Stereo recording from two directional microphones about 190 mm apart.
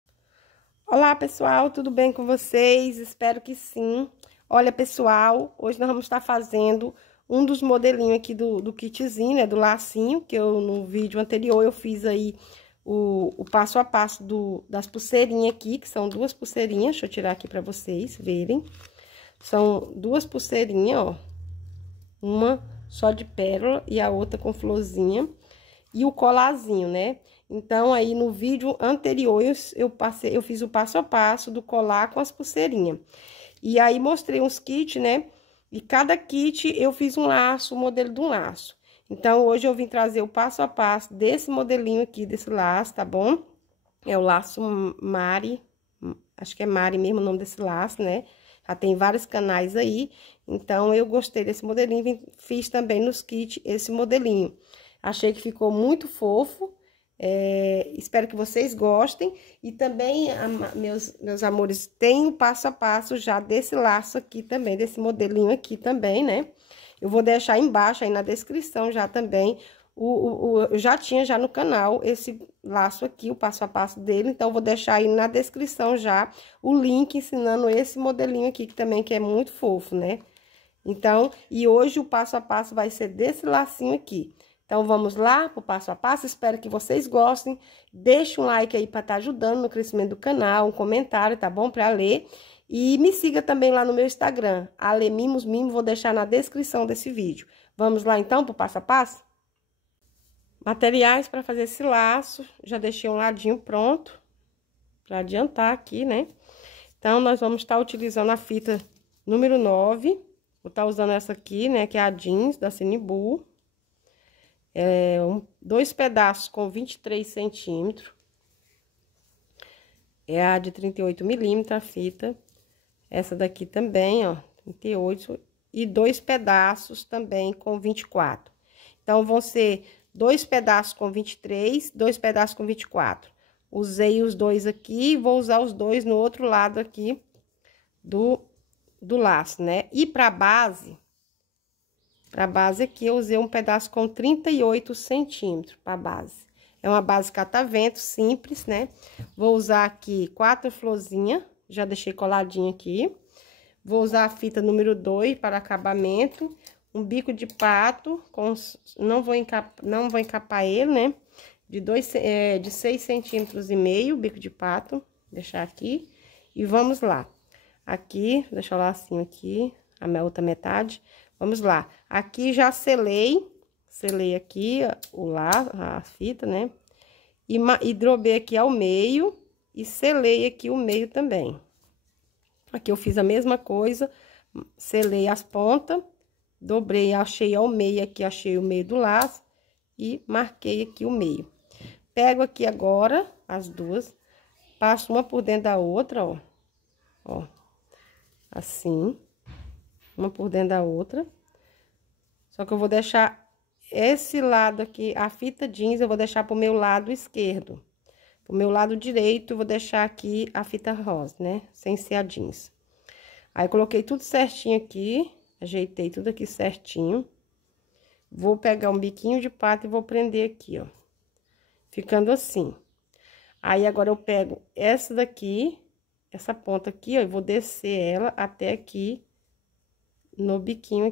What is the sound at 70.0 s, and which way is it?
Speech, 25° left (ahead or behind).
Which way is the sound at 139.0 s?
40° left (ahead or behind).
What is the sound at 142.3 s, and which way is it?
Speech, 40° left (ahead or behind).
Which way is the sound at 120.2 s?
35° left (ahead or behind).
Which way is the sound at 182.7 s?
40° left (ahead or behind).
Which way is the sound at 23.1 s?
25° left (ahead or behind).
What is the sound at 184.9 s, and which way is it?
Speech, 35° left (ahead or behind).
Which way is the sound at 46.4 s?
35° left (ahead or behind).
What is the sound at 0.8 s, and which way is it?
Speech, 30° left (ahead or behind).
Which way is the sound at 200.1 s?
35° left (ahead or behind).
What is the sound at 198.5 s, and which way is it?
Speech, 35° left (ahead or behind).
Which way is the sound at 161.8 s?
50° left (ahead or behind).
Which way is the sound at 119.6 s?
35° left (ahead or behind).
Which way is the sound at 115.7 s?
40° left (ahead or behind).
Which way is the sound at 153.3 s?
55° left (ahead or behind).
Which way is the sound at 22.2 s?
25° left (ahead or behind).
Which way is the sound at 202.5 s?
35° left (ahead or behind).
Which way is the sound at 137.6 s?
40° left (ahead or behind).